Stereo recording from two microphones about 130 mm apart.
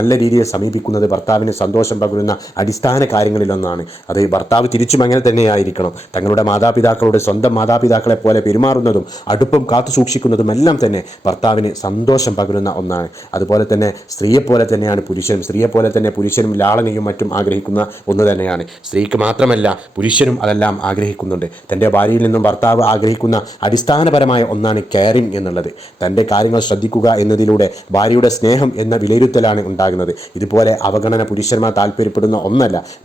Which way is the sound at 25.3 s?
45° left (ahead or behind).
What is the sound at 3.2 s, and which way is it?
Speech, 45° left (ahead or behind).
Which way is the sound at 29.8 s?
25° left (ahead or behind).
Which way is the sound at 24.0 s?
45° left (ahead or behind).